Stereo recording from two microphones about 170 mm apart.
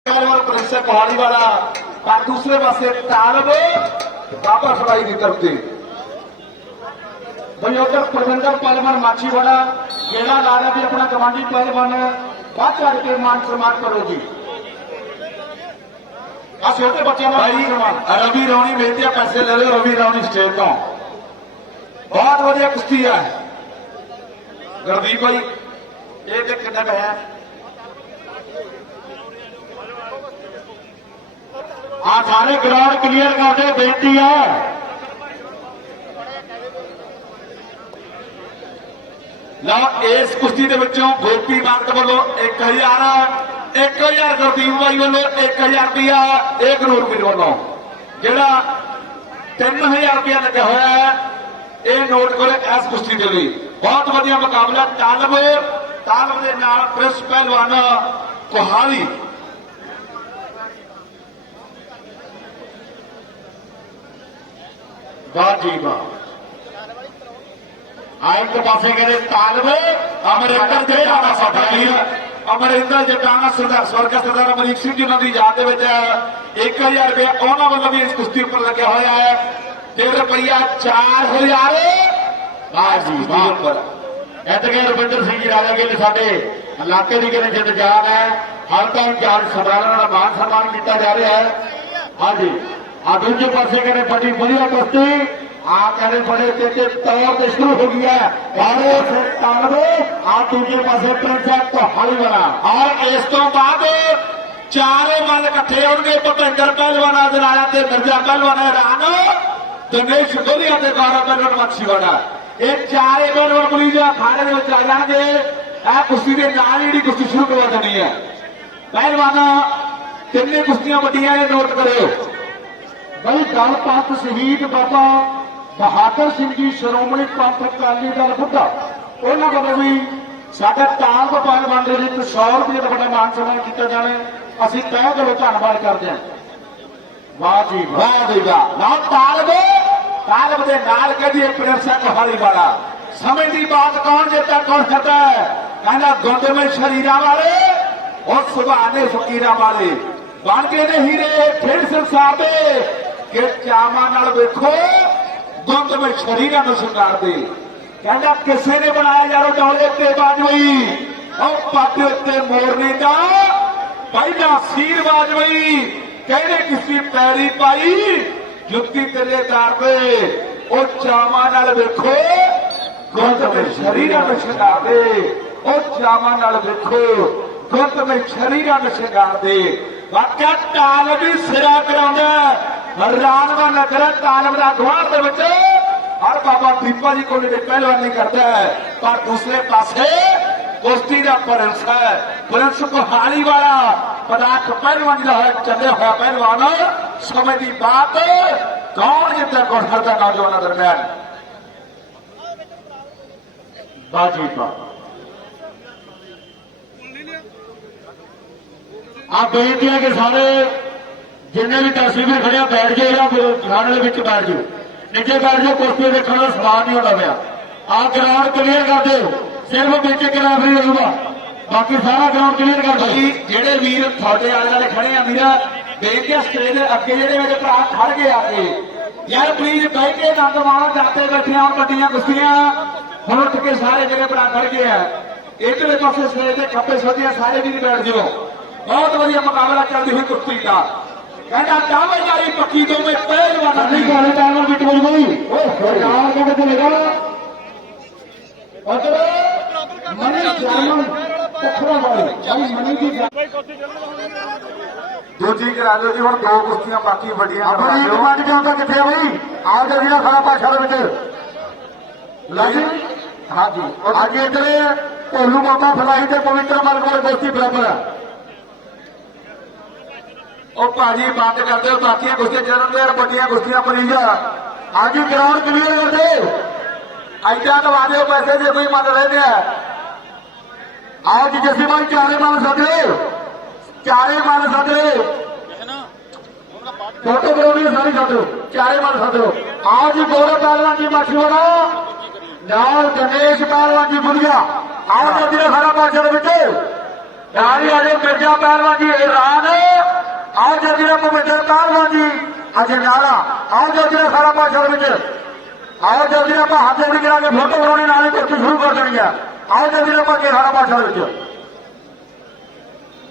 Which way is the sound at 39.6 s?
45° left (ahead or behind).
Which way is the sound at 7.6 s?
35° left (ahead or behind).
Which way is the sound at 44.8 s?
45° left (ahead or behind).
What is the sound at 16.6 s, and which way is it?
A man's voice, 40° left (ahead or behind).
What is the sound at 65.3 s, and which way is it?
A man's voice, 45° left (ahead or behind).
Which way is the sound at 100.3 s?
45° left (ahead or behind).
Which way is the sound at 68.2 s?
45° left (ahead or behind).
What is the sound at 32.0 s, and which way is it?
A man's voice, 40° left (ahead or behind).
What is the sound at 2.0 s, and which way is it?
A man's voice, 35° left (ahead or behind).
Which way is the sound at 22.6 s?
35° left (ahead or behind).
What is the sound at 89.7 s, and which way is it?
A man's voice, 50° left (ahead or behind).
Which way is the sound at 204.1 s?
35° left (ahead or behind).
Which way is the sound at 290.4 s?
25° left (ahead or behind).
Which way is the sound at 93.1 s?
45° left (ahead or behind).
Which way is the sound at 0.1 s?
45° left (ahead or behind).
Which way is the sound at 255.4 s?
20° left (ahead or behind).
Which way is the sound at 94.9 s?
45° left (ahead or behind).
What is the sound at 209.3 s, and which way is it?
A man's voice, 35° left (ahead or behind).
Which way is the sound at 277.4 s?
25° left (ahead or behind).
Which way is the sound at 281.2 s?
20° left (ahead or behind).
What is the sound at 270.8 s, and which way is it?
A man's voice, 30° left (ahead or behind).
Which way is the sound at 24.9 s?
35° left (ahead or behind).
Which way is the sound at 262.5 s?
20° left (ahead or behind).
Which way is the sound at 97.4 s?
45° left (ahead or behind).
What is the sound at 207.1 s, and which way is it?
Vehicle, 65° left (ahead or behind).